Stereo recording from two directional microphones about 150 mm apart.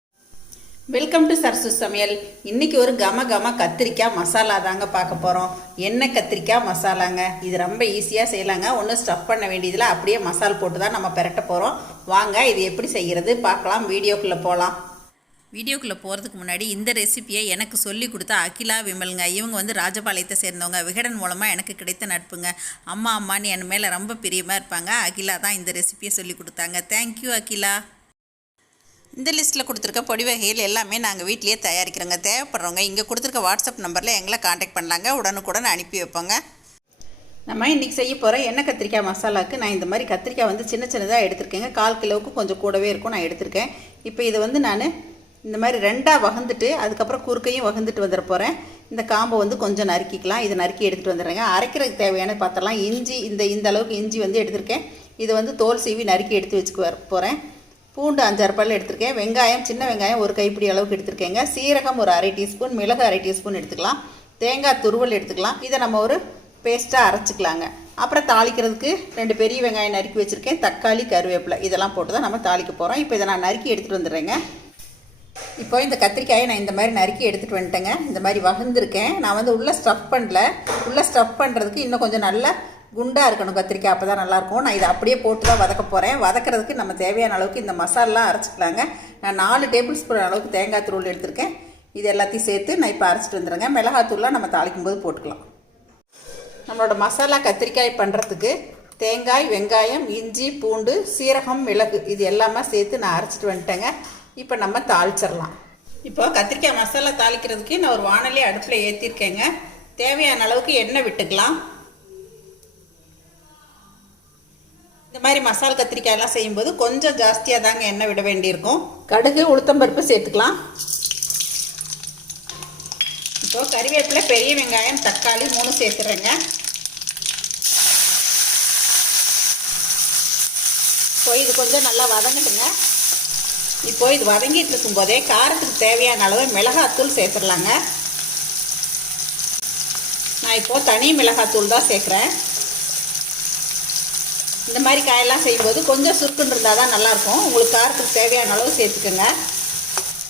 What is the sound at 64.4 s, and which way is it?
A woman's voice, centre (ahead or behind).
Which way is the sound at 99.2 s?
25° left (ahead or behind).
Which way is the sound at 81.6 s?
25° left (ahead or behind).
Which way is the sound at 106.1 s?
55° left (ahead or behind).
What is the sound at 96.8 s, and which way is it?
A woman's voice, 25° left (ahead or behind).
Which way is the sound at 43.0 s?
Centre (ahead or behind).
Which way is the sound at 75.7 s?
25° left (ahead or behind).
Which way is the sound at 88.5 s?
25° left (ahead or behind).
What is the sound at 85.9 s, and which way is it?
A woman's voice, 25° left (ahead or behind).